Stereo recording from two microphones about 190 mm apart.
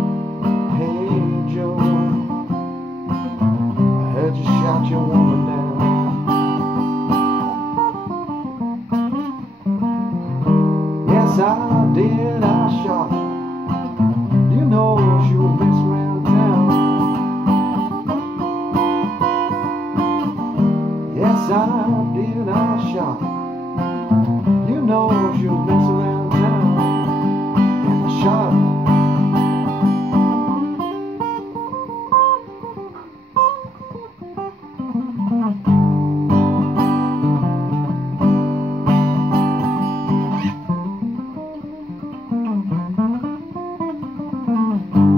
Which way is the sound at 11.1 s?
50° right (ahead or behind).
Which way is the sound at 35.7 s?
50° right (ahead or behind).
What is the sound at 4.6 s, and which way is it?
Music, 45° right (ahead or behind).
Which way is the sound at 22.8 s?
45° right (ahead or behind).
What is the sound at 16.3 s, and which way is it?
Music, 50° right (ahead or behind).